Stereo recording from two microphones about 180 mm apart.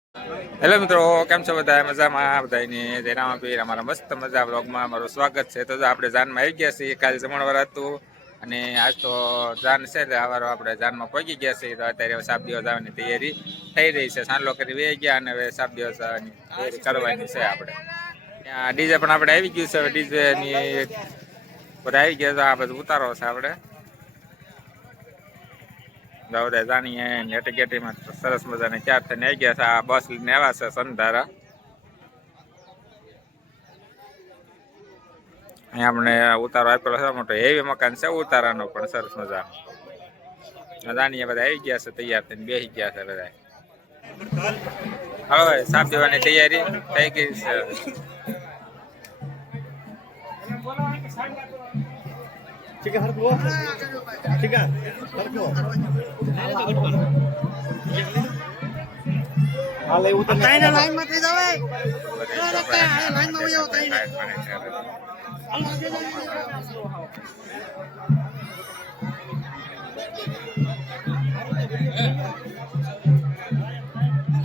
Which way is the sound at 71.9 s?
30° left (ahead or behind).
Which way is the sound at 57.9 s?
50° right (ahead or behind).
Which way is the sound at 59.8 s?
40° left (ahead or behind).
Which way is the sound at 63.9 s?
15° right (ahead or behind).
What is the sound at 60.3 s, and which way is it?
Speech, 15° left (ahead or behind).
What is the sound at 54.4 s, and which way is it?
Speech, 50° left (ahead or behind).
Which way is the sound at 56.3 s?
55° right (ahead or behind).